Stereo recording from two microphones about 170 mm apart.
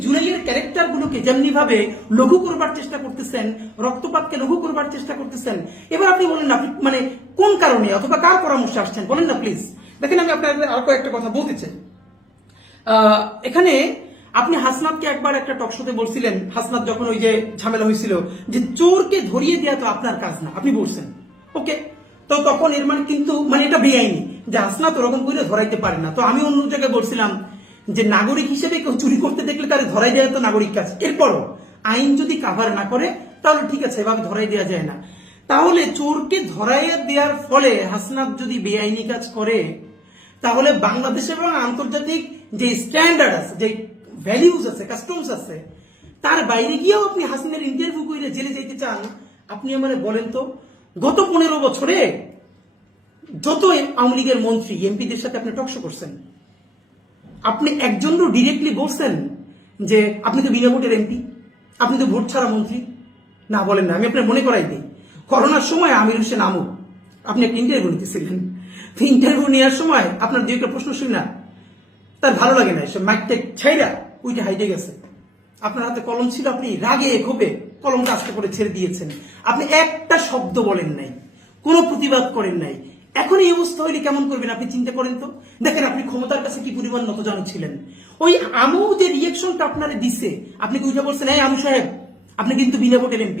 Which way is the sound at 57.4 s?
10° right (ahead or behind).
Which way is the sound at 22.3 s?
15° right (ahead or behind).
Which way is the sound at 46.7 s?
15° right (ahead or behind).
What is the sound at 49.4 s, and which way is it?
A man's voice, 10° right (ahead or behind).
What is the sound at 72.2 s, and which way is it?
Speech, 15° right (ahead or behind).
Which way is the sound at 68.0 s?
10° left (ahead or behind).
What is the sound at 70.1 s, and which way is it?
Speech, 15° right (ahead or behind).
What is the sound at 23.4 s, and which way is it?
A man's voice, 15° right (ahead or behind).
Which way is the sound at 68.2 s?
10° right (ahead or behind).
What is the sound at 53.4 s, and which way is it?
A man's voice, 15° right (ahead or behind).